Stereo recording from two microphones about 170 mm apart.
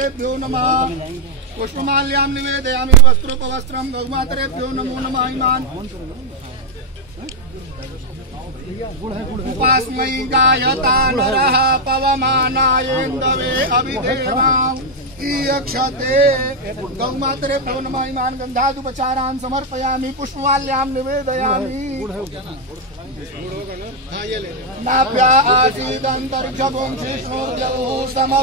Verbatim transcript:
नमः पुष्पमाल्यां निवेदयामि वस्त्रोपवस्त्रं गौमातरेभ्यो नमो नमः इमान् उपास्मै गायता नरः पवमानायेन्दवे अभिदेवां ईयक्षते गौमातरेभ्यो नमः इमान् गन्धादुपचारान् समर्पयामि पुष्पमाल्यां निवेदयामि नाभ्या आसीदन्तरिक्षपुंसि स्नोर्जौ सम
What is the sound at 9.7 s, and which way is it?
Music, 55° right (ahead or behind).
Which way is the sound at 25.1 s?
50° right (ahead or behind).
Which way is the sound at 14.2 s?
55° right (ahead or behind).